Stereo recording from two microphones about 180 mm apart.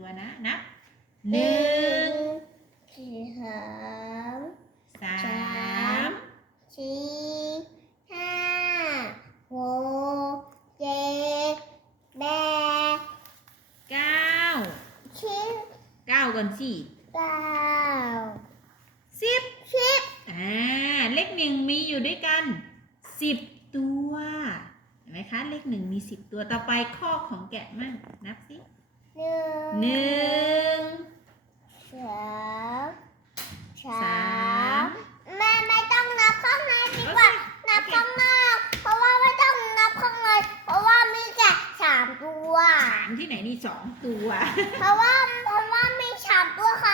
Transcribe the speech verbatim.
ตัวนะนับหนึ่งสองสามสี่ห้าหกเจ็ดแปดเก้าสิบเก้าก่อนสิเก้าสิบสิบอ่าเลขหนึ่งมีอยู่ด้วยกันสิบตัวเห็นไหมคะเลขหนึ่งมีสิบตัวต่อไปข้อของแกะมั่งนับสิหนึ่งสองสามแม่ไม่ต้องนับข้างในดีกว่านับข้างนอกเพราะว่าไม่ต้องนับข้างในเพราะว่ามีแค่สามตัวสามที่ไหนนี่สองตัวเพราะว่าเพราะว่ามีสามตัวค่ะ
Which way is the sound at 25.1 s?
40° left (ahead or behind).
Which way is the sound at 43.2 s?
45° left (ahead or behind).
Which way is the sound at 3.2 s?
25° left (ahead or behind).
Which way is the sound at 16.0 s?
45° left (ahead or behind).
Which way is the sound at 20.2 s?
45° left (ahead or behind).